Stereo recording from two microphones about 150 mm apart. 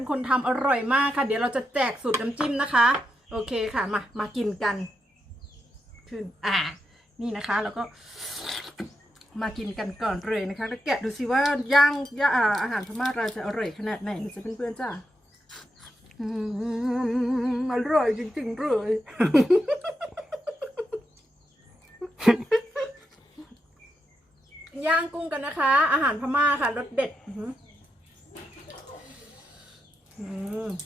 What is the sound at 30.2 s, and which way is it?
Speech, centre (ahead or behind).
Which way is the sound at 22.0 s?
Centre (ahead or behind).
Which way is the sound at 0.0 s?
5° right (ahead or behind).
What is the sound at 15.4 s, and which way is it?
Humming, centre (ahead or behind).